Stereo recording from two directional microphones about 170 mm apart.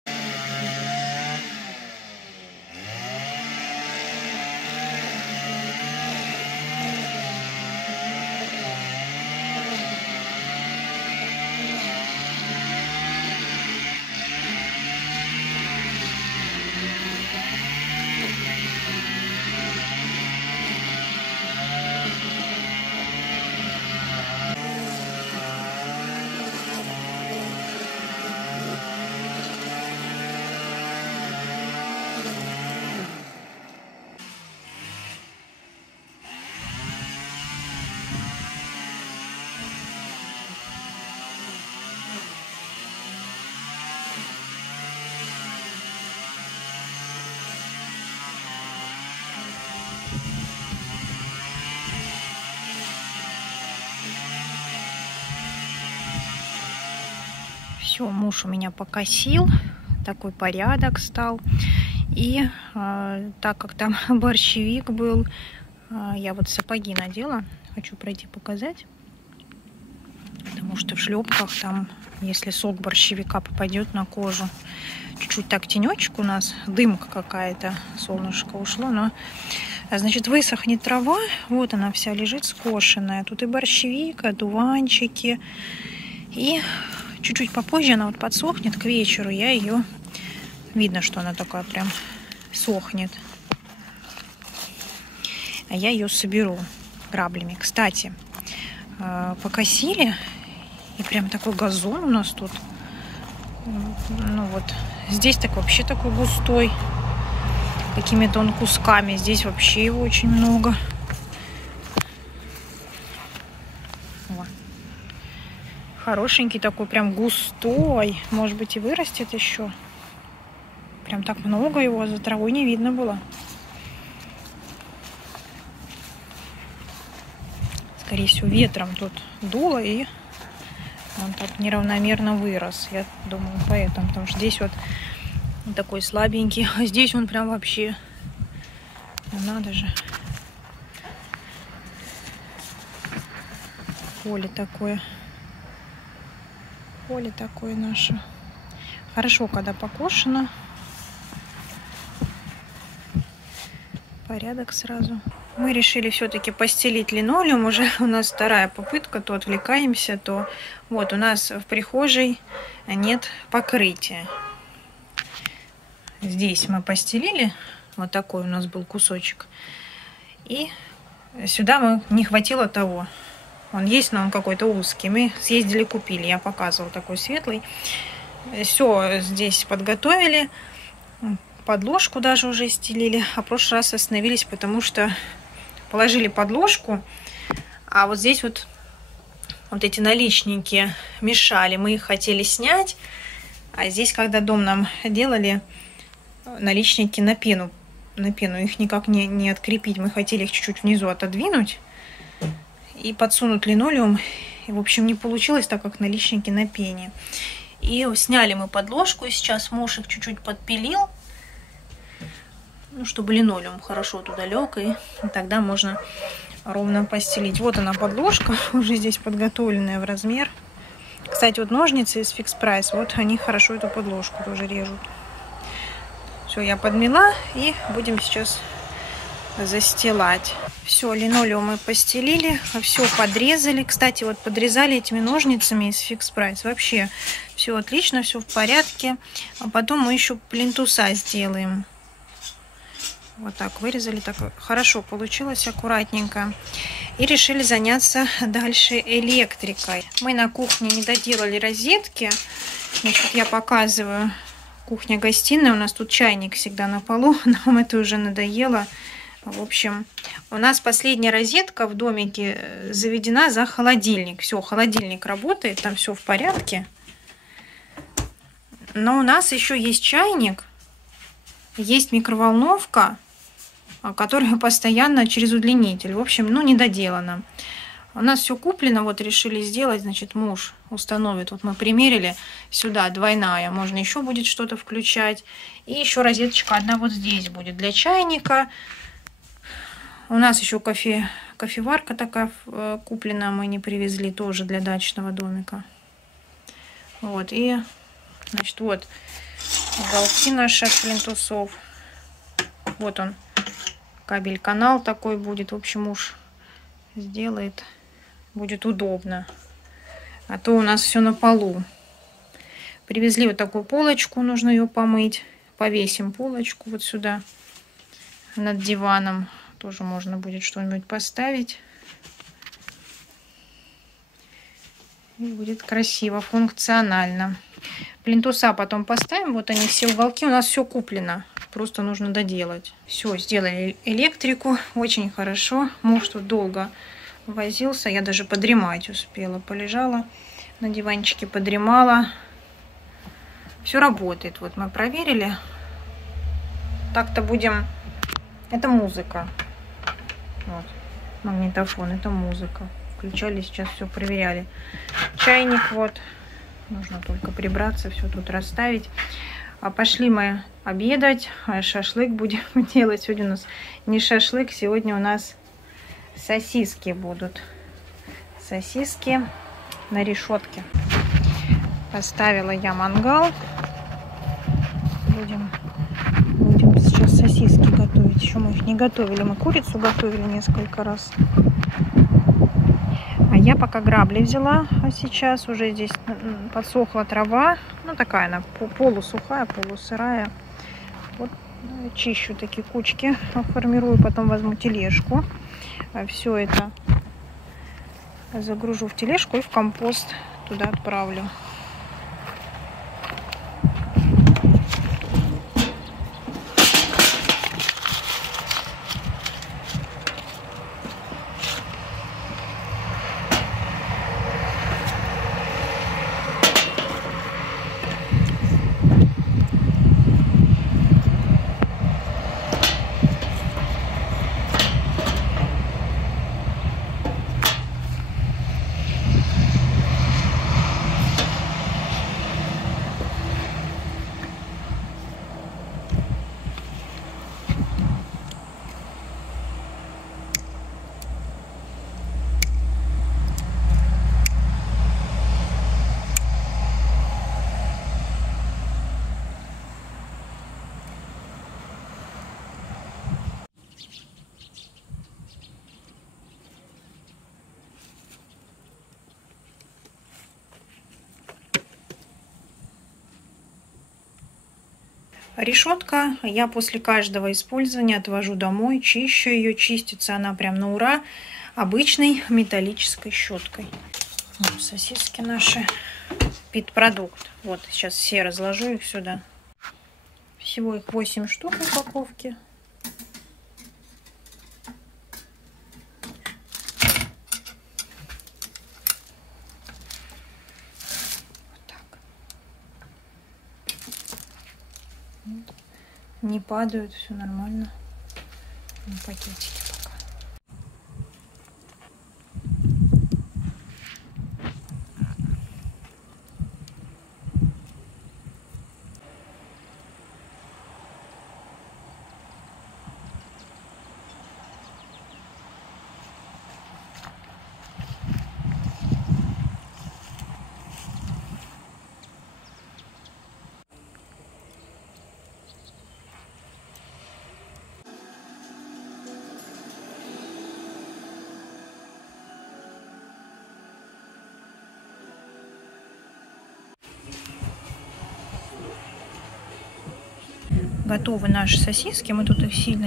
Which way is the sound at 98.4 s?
Centre (ahead or behind).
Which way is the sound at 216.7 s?
Centre (ahead or behind).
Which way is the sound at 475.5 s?
5° right (ahead or behind).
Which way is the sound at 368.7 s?
Centre (ahead or behind).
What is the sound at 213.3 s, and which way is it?
Speech, centre (ahead or behind).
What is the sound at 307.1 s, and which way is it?
Speech, centre (ahead or behind).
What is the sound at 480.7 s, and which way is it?
Speech, 10° left (ahead or behind).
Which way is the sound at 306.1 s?
5° right (ahead or behind).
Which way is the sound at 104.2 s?
Centre (ahead or behind).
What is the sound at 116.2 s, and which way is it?
Speech, 5° right (ahead or behind).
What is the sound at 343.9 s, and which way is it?
Speech, 5° right (ahead or behind).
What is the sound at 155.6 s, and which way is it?
Speech, centre (ahead or behind).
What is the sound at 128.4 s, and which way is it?
Speech, centre (ahead or behind).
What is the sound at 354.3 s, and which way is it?
Speech, 10° right (ahead or behind).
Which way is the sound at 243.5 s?
5° left (ahead or behind).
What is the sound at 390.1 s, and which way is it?
Speech, 10° left (ahead or behind).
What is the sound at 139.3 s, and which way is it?
Speech, centre (ahead or behind).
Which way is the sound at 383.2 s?
5° left (ahead or behind).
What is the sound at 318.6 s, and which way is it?
Speech, centre (ahead or behind).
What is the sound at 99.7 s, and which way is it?
Speech, 5° right (ahead or behind).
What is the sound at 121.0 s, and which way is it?
Speech, 5° right (ahead or behind).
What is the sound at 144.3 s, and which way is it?
Speech, 15° left (ahead or behind).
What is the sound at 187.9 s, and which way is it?
A woman's voice, 15° right (ahead or behind).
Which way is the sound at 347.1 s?
5° right (ahead or behind).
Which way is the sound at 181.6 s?
Centre (ahead or behind).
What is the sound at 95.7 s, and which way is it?
Speech, 5° right (ahead or behind).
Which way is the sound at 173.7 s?
10° right (ahead or behind).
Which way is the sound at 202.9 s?
5° right (ahead or behind).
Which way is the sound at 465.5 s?
5° right (ahead or behind).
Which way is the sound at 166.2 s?
5° right (ahead or behind).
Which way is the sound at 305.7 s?
15° left (ahead or behind).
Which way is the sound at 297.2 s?
15° left (ahead or behind).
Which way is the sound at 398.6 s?
5° right (ahead or behind).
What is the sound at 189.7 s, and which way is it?
Speech, centre (ahead or behind).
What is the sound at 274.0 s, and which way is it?
Speech, 10° left (ahead or behind).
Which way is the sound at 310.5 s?
5° left (ahead or behind).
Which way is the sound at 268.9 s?
5° left (ahead or behind).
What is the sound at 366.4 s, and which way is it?
Speech, centre (ahead or behind).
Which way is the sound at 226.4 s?
10° left (ahead or behind).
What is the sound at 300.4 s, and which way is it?
Speech, centre (ahead or behind).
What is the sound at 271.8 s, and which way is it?
Speech, 5° left (ahead or behind).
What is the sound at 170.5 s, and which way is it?
Speech, centre (ahead or behind).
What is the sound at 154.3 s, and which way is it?
Speech, 20° left (ahead or behind).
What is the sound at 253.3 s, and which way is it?
Speech, 5° left (ahead or behind).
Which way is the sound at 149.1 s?
15° left (ahead or behind).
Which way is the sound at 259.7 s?
5° left (ahead or behind).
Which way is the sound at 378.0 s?
20° left (ahead or behind).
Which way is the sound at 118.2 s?
Centre (ahead or behind).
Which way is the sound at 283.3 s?
10° left (ahead or behind).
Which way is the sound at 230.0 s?
10° left (ahead or behind).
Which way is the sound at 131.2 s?
5° right (ahead or behind).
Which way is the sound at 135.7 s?
5° left (ahead or behind).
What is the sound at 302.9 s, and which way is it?
Speech, 5° left (ahead or behind).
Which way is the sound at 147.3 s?
15° left (ahead or behind).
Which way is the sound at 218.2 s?
15° left (ahead or behind).